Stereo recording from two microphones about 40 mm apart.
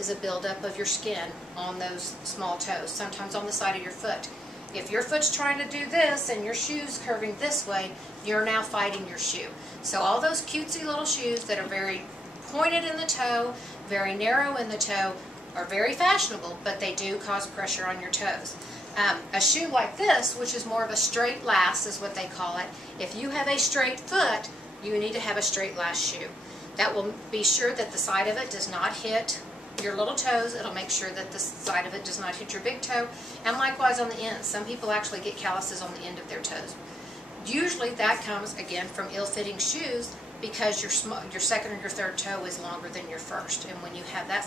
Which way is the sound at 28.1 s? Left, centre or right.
Centre.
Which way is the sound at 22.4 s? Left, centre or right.
Centre.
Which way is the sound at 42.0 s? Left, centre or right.
Centre.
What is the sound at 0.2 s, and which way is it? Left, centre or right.
A woman's voice, centre.